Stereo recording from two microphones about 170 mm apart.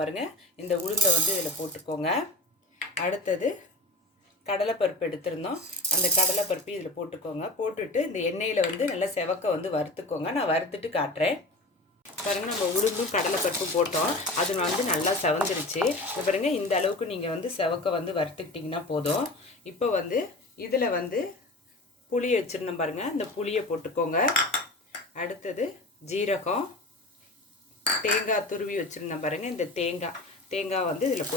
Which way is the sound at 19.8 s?
50° left (ahead or behind).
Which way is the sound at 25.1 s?
45° left (ahead or behind).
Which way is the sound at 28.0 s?
50° left (ahead or behind).